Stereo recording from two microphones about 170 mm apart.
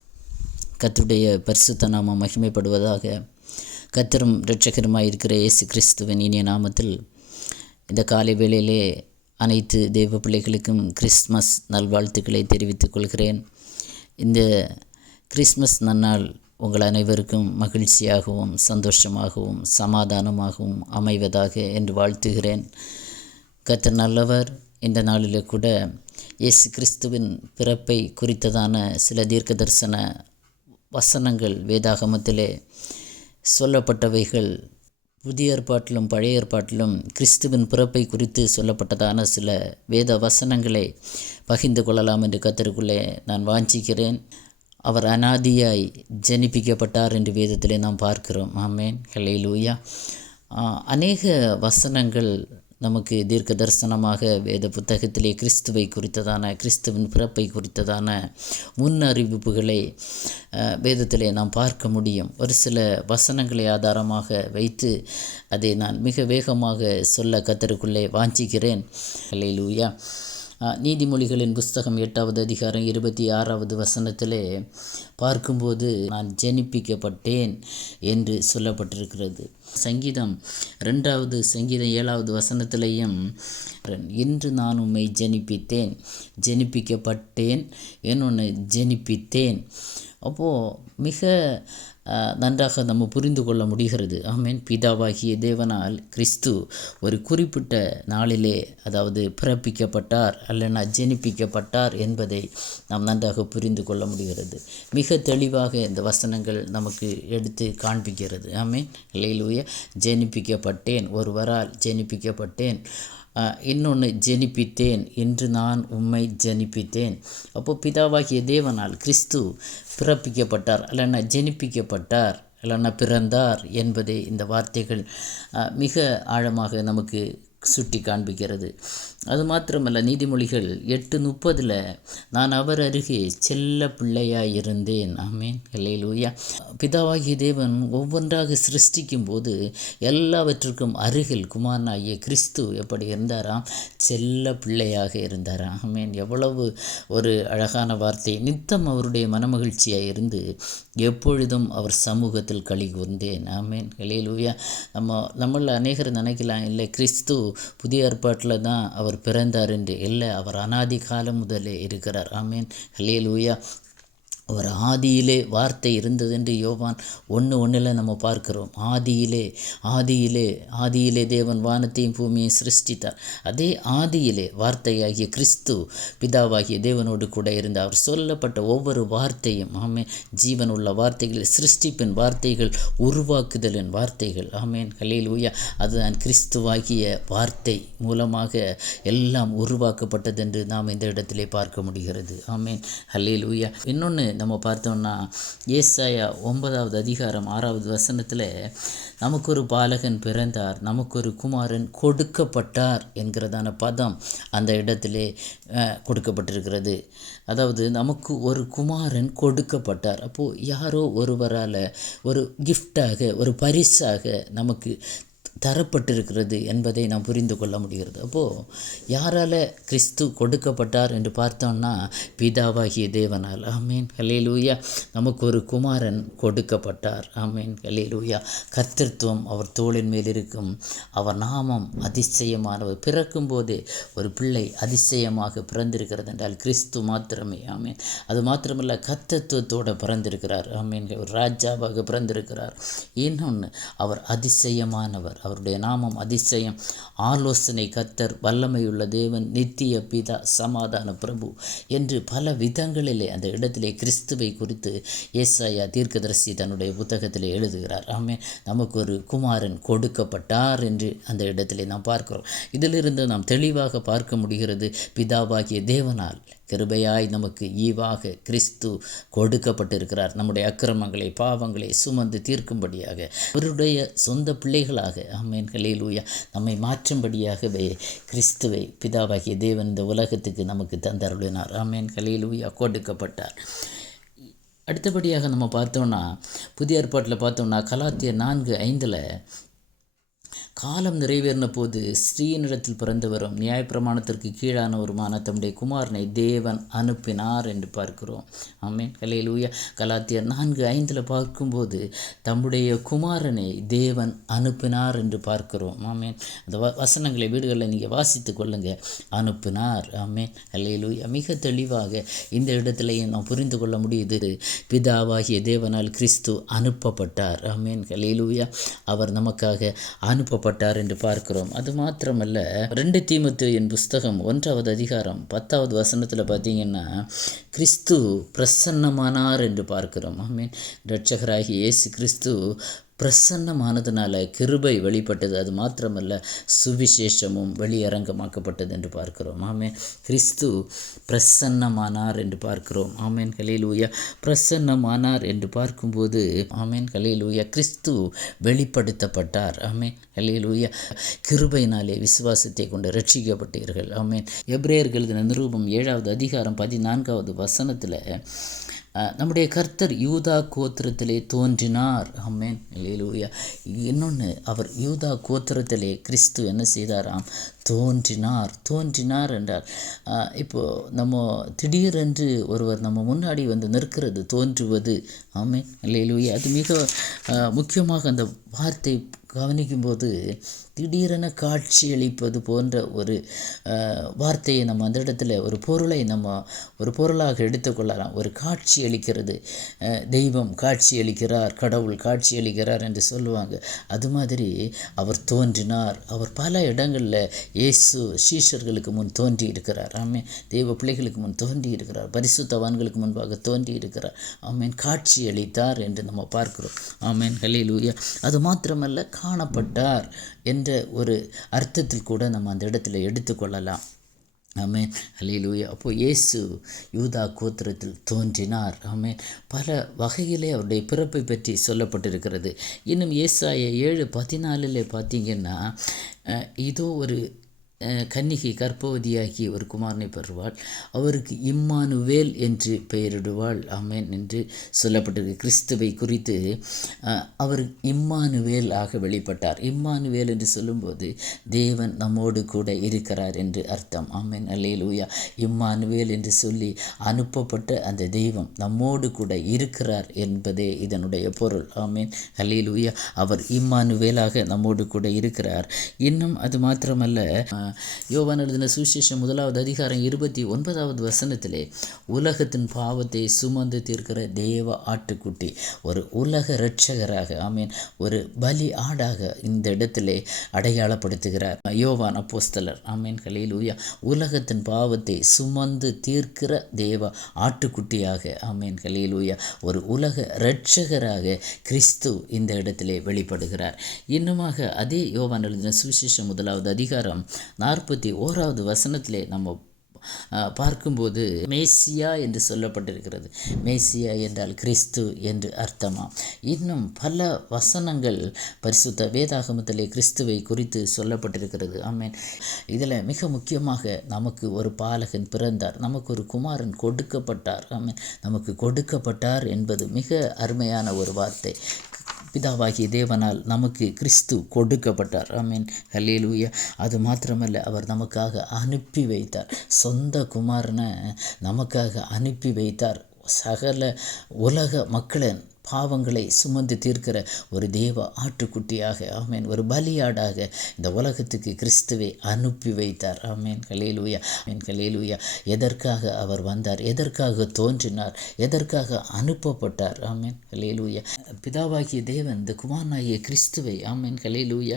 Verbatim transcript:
கர்த்தருடைய பரிசுத்த நாமம் மகிமைப்படுவதாக. கர்த்தரும் இரட்சகருமாய் இருக்கிற இயேசு கிறிஸ்துவின் இனிய நாமத்தில் இந்த காலை வேளையிலே அனைத்து தெய்வ பிள்ளைகளுக்கும் கிறிஸ்மஸ் நல்வாழ்த்துக்களை தெரிவித்துக் கொள்கிறேன். இந்த கிறிஸ்மஸ் நன்னாள் உங்கள் அனைவருக்கும் மகிழ்ச்சியாகவும் சந்தோஷமாகவும் சமாதானமாகவும் அமைவதாக என்று வாழ்த்துகிறேன். கர்த்தர் நல்லவர். இந்த நாளில் கூட இயேசு கிறிஸ்துவின் பிறப்பை குறித்ததான சில தீர்க்க தரிசன வசனங்கள் வேதாகமத்திலே சொல்லப்பட்டவைகள் புதிய ஏற்பாட்டிலும் பழைய ஏற்பாட்டிலும் கிறிஸ்துவின் பிறப்பை குறித்து சொல்லப்பட்டதான சில வேத வசனங்களை பகிர்ந்து கொள்ளலாம் என்று கர்த்தருக்குள்ளே நான் வாஞ்சிக்கிறேன். அவர் அநாதியாய் ஜனிப்பிக்கப்பட்டார் என்று வேதத்திலே நாம் பார்க்கிறோம். ஆமென், ஹல்லேலூயா. அநேக வசனங்கள் நமக்கு தீர்க்க தரிசனமாக வேத புத்தகத்திலே கிறிஸ்துவை குறித்ததான கிறிஸ்துவின் பிறப்பை குறித்ததான முன் அறிவிப்புகளை வேதத்திலே நாம் பார்க்க முடியும். ஒரு சில வசனங்களை ஆதாரமாக வைத்து அதை நான் மிக வேகமாக சொல்ல கர்த்தருக்குள்ளே வாஞ்சிக்கிறேன். ஹல்லேலூயா. நீதிமொழிகளின் புஸ்தகம் எட்டாவது அதிகாரம் இருபத்தி ஆறாவது வசனத்திலே பார்க்கும்போது நான் ஜெனிப்பிக்கப்பட்டேன் என்று சொல்லப்பட்டிருக்கிறது. சங்கீதம் ரெண்டாவது சங்கீதம் ஏழாவது வசனத்திலேயும் இன்று நான் உம்மை ஜெனிப்பித்தேன், ஜெனிப்பிக்கப்பட்டேன், என்னொன்று ஜெனிப்பித்தேன். அப்போது மிக நன்றாக நம்ம புரிந்து கொள்ள முடிகிறது. ஆமென். பிதாவாகிய தேவனால் கிறிஸ்து ஒரு குறிப்பிட்ட நாளிலே அதாவது பிறப்பிக்கப்பட்டார் அல்லனா ஜெனிப்பிக்கப்பட்டார் என்பதை நாம் நன்றாக புரிந்து கொள்ள முடிகிறது. மிக தெளிவாக இந்த வசனங்கள் நமக்கு எடுத்து காண்பிக்கிறது. ஆமென், ஹல்லேலூயா. ஜெனிப்பிக்கப்பட்டேன், ஒருவரால் ஜெனிப்பிக்கப்பட்டேன், இன்னொன்று ஜெனிப்பித்தேன், என்று நான் உம்மை ஜெனிப்பித்தேன். அப்போது பிதாவாகிய தேவனால் கிறிஸ்து பிறப்பிக்கப்பட்டார் அல்லனா ஜெனிப்பிக்கப்பட்டார் அல்லனா பிறந்தார் என்பதை இந்த வார்த்தைகள் மிக ஆழமாக நமக்கு சுட்டி காண்பிக்கிறது. அது மாத்திரமல்ல, நீதிமொழிகள் எட்டு முப்பதில் நான் அவர் அருகே செல்ல பிள்ளையாய் இருந்தேன். ஆமென், ஹல்லேலூயா. பிதாவாகிய தேவன் ஒவ்வொன்றாக சிருஷ்டிக்கும் போது எல்லாவற்றுக்கும் அருகில் குமாரனாகிய கிறிஸ்து எப்படி இருந்தாராம்? செல்ல பிள்ளையாக இருந்தாராம். ஆமென். எவ்வளவு ஒரு அழகான வார்த்தை. நித்தம் அவருடைய மனமகிழ்ச்சியாக இருந்து எப்பொழுதும் அவர் சமூகத்தில் களி கூர்ந்தேன். ஆமென், ஹல்லேலூயா. நம்ம நம்மள அநேகர் நினைக்கலாம், இல்லை கிறிஸ்து புதிய ஏற்பாட்டில் தான் அவர் பிறந்தார் என்று. இல்லை, அவர் அநாதி காலம் முதலே இருக்கிறார். ஆமென், ஹல்லேலூயா. அவர் ஆதியிலே வார்த்தை இருந்தது என்று யோவான் ஒன்று ஒன்றில் நம்ம பார்க்கிறோம். ஆதியிலே ஆதியிலே ஆதியிலே தேவன் வானத்தையும் பூமியையும் சிருஷ்டித்தார். அதே ஆதியிலே வார்த்தையாகிய கிறிஸ்து பிதாவாகிய தேவனோடு கூட இருந்த அவர் சொல்லப்பட்ட ஒவ்வொரு வார்த்தையும் ஆமென் ஜீவன் உள்ள வார்த்தைகள், சிருஷ்டிப்பின் வார்த்தைகள், உருவாக்குதலின் வார்த்தைகள். ஆமென், ஹல்லேலூயா. அதுதான் கிறிஸ்துவாகிய வார்த்தை மூலமாக எல்லாம் உருவாக்கப்பட்டது என்று நாம் இந்த இடத்திலே பார்க்க முடிகிறது. ஆமென், ஹல்லேலூயா. இன்னொன்று நம்ம பார்த்தோம்னா ஏசாயா ஒன்பதாவது அதிகாரம் ஆறாவது வசனத்தில் நமக்கு ஒரு பாலகன் பிறந்தார், நமக்கு ஒரு குமாரன் கொடுக்கப்பட்டார் என்கிறதான பதம் அந்த இடத்திலே கொடுக்கப்பட்டிருக்கிறது. அதாவது நமக்கு ஒரு குமாரன் கொடுக்கப்பட்டார். அப்போது யாரோ ஒருவரால் ஒரு கிஃப்டாக ஒரு பரிசாக நமக்கு தரப்பட்டிருக்கிறது என்பதை நாம் புரிந்து கொள்ள முடிகிறது. அப்போது யாரால் கிறிஸ்து கொடுக்கப்பட்டார் என்று பார்த்தோம்னா பிதாவாகிய தேவனால். ஆமென், ஹல்லேலூயா. நமக்கு ஒரு குமாரன் கொடுக்கப்பட்டார். ஆமென், ஹல்லேலூயா. கர்த்தத்துவம் அவர் தோளின் மேல் இருக்கும். அவர் நாமம் அதிசயமானவர். பிறக்கும் போதே ஒரு பிள்ளை அதிசயமாக பிறந்திருக்கிறது என்றால் கிறிஸ்து மாத்திரமே. ஆமென். அது மாத்திரமல்ல, கர்த்தத்துவத்தோடு பிறந்திருக்கிறார். ஆமென். ஒரு ராஜாவாக பிறந்திருக்கிறார். இன்னொன்று, அவர் அதிசயமானவர். அவருடைய நாமம் அதிசயம். ஆலோசனை கர்த்தர், வல்லமையுள்ள தேவன், நித்திய பிதா, சமாதான பிரபு என்று பல விதங்களிலே அந்த இடத்திலே கிறிஸ்துவை குறித்து ஏசாயா தீர்க்கதரிசி தன்னுடைய புத்தகத்திலே எழுதுகிறார். ஆமென். நமக்கு ஒரு குமாரன் கொடுக்கப்பட்டார் என்று அந்த இடத்திலே நாம் பார்க்கிறோம். இதிலிருந்து நாம் தெளிவாக பார்க்க முடிகிறது, பிதாவாகிய தேவனால் கிருபையாய் நமக்கு ஈவாக கிறிஸ்து கொடுக்கப்பட்டிருக்கிறார். நம்முடைய அக்கிரமங்களை பாவங்களை சுமந்து தீர்க்கும்படியாக, அவருடைய சொந்த பிள்ளைகளாக ஆமென் ஹல்லேலூயா நம்மை மாற்றும்படியாகவே கிறிஸ்துவை பிதாவாகிய தேவன் இந்த உலகத்துக்கு நமக்கு தந்தருளினார். ஆமென் ஹல்லேலூயா கொடுக்கப்பட்டார். அடுத்தபடியாக நம்ம பார்த்தோம்னா புதிய ஏற்பாட்டில் பார்த்தோம்னா கலாத்தியர் நான்கு ஐந்தில் காலம் நிறைவேறின போது ஸ்ரீனிடத்தில் பிறந்தவரும் நியாயப்பிரமாணத்திற்கு கீழானவருமான தம்முடைய குமாரனை தேவன் அனுப்பினார் என்று பார்க்கிறோம். ஆமென். ஹல்லேலூயா. கலாத்தியர் நான்கு ஐந்தில் பார்க்கும்போது தம்முடைய குமாரனை தேவன் அனுப்பினார் என்று பார்க்கிறோம். ஆமென். அந்த வ வசனங்களை வீடுகளில் நீங்கள் வாசித்து கொள்ளுங்க. அனுப்பினார். ஆமென். ஹல்லேலூயா. மிக தெளிவாக இந்த இடத்துலையும் நாம் புரிந்து கொள்ள முடியுது. பிதாவாகிய தேவனால் கிறிஸ்து அனுப்பப்பட்டார். ஆமென். ஹல்லேலூயா. அவர் நமக்காக அனுப்பப்பட்டார் என்று பார்க்கிறோம். அது மாத்திரமல்ல, ரெண்டு தீமோத்தேயுவின் புஸ்தகம் ஒன்றாவது அதிகாரம் பத்தாவது வசனத்தில் பார்த்தீங்கன்னா கிறிஸ்து பிரசன்னமானார் என்று பார்க்கிறோம். ஆமென். இரட்சகராகிய இயேசு கிறிஸ்து பிரசன்னமானதுனால கிருபை வெளிப்பட்டது. அது மாத்திரமல்ல, சுவிசேஷமும் வெளியரங்கமாக்கப்பட்டது என்று பார்க்கிறோம். ஆமென். கிறிஸ்து பிரசன்னமானார் என்று பார்க்கிறோம். ஆமென். ஹல்லேலூயா. பிரசன்னமானார் என்று பார்க்கும்போது ஆமென். ஹல்லேலூயா. கிறிஸ்து வெளிப்படுத்தப்பட்டார். ஆமென். ஹல்லேலூயா. கிருபையினாலே விசுவாசத்தை கொண்டு ரட்சிக்கப்பட்டீர்கள். ஆமென். எபிரேயருக்கு எழுதின நிருபம் ஏழாவது அதிகாரம் பதினான்காவது வசனத்தில் நம்முடைய கர்த்தர் யூதா கோத்திரத்திலே தோன்றினார். ஆமென். ஹல்லேலூயா. இன்னொன்று, அவர் யூதா கோத்திரத்திலே கிறிஸ்து என்ன செய்தாராம்? தோன்றினார். தோன்றினார் என்றார். இப்போது நம்ம திடீரென்று ஒருவர் நம்ம முன்னாடி வந்து நிற்கிறது தோன்றுவது. ஆமென். ஹல்லேலூயா. அது மிக முக்கியமாக அந்த வார்த்தை கவனிக்கும்போது திடீரென காட்சி அளிப்பது போன்ற ஒரு வார்த்தையை நம்ம அந்த இடத்துல ஒரு பொருளை நம்ம ஒரு பொருளாக எடுத்துக்கொள்ளலாம். ஒரு காட்சி அளிக்கிறது. தெய்வம் காட்சி அளிக்கிறார், கடவுள் காட்சி அளிக்கிறார் என்று சொல்லுவாங்க. அது மாதிரி அவர் தோன்றினார். அவர் பல இடங்களில் இயேசு சீஷர்களுக்கு முன் தோன்றி இருக்கிறார். ஆமென். தெய்வ பிள்ளைகளுக்கு முன் தோன்றி இருக்கிறார். பரிசுத்தவான்களுக்கு முன்பாக தோன்றி இருக்கிறார். ஆமென். காட்சி அளித்தார் என்று நம்ம பார்க்கிறோம். ஆமென். ஹல்லேலூயா. அது மாத்திரமல்ல, காணப்பட்டார் என்ற ஒரு அர்த்தத்தில் கூட நம்ம அந்த இடத்துல எடுத்துக்கொள்ளலாம். ஆமென். ஹல்லேலூயா. அப்போது இயேசு யூதா கோத்திரத்தில் தோன்றினார். ஆமென். பல வகையிலே அவருடைய பிறப்பை பற்றி சொல்லப்பட்டிருக்கிறது. இன்னும் ஏசாயா ஏழு பதினாலில் பார்த்தீங்கன்னா, இதோ ஒரு கன்னிகை கர்ப்பவதியாகி ஒரு குமாரனை பெறுவாள், அவருக்கு இம்மானுவேல் என்று பெயரிடுவாள். ஆமென் என்று சொல்லப்பட்டிருக்கு. கிறிஸ்துவை குறித்து அவர் இம்மானுவேல் ஆக வெளிப்பட்டார். இம்மானுவேல் என்று சொல்லும்போது தேவன் நம்மோடு கூட இருக்கிறார் என்று அர்த்தம். ஆமென். அல்லேலூயா. இம்மானுவேல் என்று சொல்லி அனுப்பப்பட்ட அந்த தெய்வம் நம்மோடு கூட இருக்கிறார் என்பதே இதனுடைய பொருள். ஆமென். அல்லேலூயா. அவர் இம்மானுவேலாக நம்மோடு கூட இருக்கிறார். இன்னும் அது மாத்திரமல்ல, யோவான் எழுதின சுவிசேஷம் முதலாவது அதிகாரம் இருபத்தி ஒன்பதாவது வசனத்திலே உலகத்தின் பாவத்தை சுமந்து தீர்க்கிற தேவ ஆட்டுக்குட்டி, ஒரு உலக இரட்சகராக, ஆமீன், ஒரு பலி ஆடாக இந்த இடத்திலே அடையாளப்படுத்துகிறார் யோவான் அப்போஸ்தலர். ஆமீன். ஹல்லேலூயா. உலகத்தின் பாவத்தை சுமந்து தீர்க்கிற தேவ ஆட்டுக்குட்டியாக, ஆமீன். ஹல்லேலூயா. ஒரு உலக இரட்சகராக கிறிஸ்து இந்த இடத்திலே வெளிப்படுகிறார். இன்னுமாக அதே யோவான் எழுதின சுவிசேஷம் முதலாவது அதிகாரம் நாற்பத்தி ஓராவது வசனத்திலே நம்ம பார்க்கும்போது மேசியா என்று சொல்லப்பட்டிருக்கிறது. மேசியா என்றால் கிறிஸ்து என்று அர்த்தமாம். இன்னும் பல வசனங்கள் பரிசுத்த வேதாகமத்திலே கிறிஸ்துவை குறித்து சொல்லப்பட்டிருக்கிறது. ஆமீன். இதில் மிக முக்கியமாக நமக்கு ஒரு பாலகன் பிறந்தார், நமக்கு ஒரு குமாரன் கொடுக்கப்பட்டார். ஆமீன். நமக்கு கொடுக்கப்பட்டார் என்பது மிக அருமையான ஒரு வார்த்தை. பிதாவாகிய தேவனால் நமக்கு கிறிஸ்து கொடுக்கப்பட்டார். ஆமீன். ஹல்லேலூயா. அது மாத்திரமல்ல, அவர் நமக்காக அனுப்பி வைத்தார். சொந்த குமாரனை நமக்காக அனுப்பி வைத்தார். சகல உலக மக்களின் பாவங்களை சுமந்து தீர்க்கிற ஒரு தேவ ஆட்டுக்குட்டியாக, ஆமேன், ஒரு பலியாடாக இந்த உலகத்துக்கு கிறிஸ்துவை அனுப்பி வைத்தார். ஆமேன். ஹல்லேலூயா. ஆமேன். ஹல்லேலூயா. எதற்காக அவர் வந்தார்? எதற்காக தோன்றினார்? எதற்காக அனுப்பப்பட்டார்? ஆமேன். ஹல்லேலூயா. பிதாவாகிய தேவன் இந்த குமாரனாகிய கிறிஸ்துவை, ஆமேன், ஹல்லேலூயா,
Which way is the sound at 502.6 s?
40° left (ahead or behind).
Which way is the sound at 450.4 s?
45° left (ahead or behind).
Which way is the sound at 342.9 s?
45° left (ahead or behind).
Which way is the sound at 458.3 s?
25° left (ahead or behind).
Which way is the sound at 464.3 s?
40° left (ahead or behind).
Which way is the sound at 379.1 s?
45° left (ahead or behind).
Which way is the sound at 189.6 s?
45° left (ahead or behind).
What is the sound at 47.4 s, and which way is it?
Speech, 50° left (ahead or behind).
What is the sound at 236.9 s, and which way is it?
Speech, 30° left (ahead or behind).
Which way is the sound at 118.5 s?
40° left (ahead or behind).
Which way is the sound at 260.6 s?
45° left (ahead or behind).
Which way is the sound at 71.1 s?
30° left (ahead or behind).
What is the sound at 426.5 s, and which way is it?
Speech, 25° left (ahead or behind).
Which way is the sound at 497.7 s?
30° left (ahead or behind).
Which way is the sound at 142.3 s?
45° left (ahead or behind).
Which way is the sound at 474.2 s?
45° left (ahead or behind).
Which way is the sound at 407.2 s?
60° left (ahead or behind).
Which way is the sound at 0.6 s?
60° left (ahead or behind).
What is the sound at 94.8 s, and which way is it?
Speech, 45° left (ahead or behind).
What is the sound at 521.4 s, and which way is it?
Speech, 35° left (ahead or behind).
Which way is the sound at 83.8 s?
45° left (ahead or behind).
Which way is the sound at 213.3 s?
45° left (ahead or behind).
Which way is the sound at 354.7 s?
25° left (ahead or behind).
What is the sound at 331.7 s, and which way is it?
Speech, 25° left (ahead or behind).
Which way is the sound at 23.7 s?
55° left (ahead or behind).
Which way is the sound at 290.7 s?
30° left (ahead or behind).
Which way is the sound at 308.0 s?
40° left (ahead or behind).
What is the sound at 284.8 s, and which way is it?
Speech, 30° left (ahead or behind).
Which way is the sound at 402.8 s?
40° left (ahead or behind).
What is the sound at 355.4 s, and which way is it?
Speech, 30° left (ahead or behind).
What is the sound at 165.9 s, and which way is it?
Speech, 50° left (ahead or behind).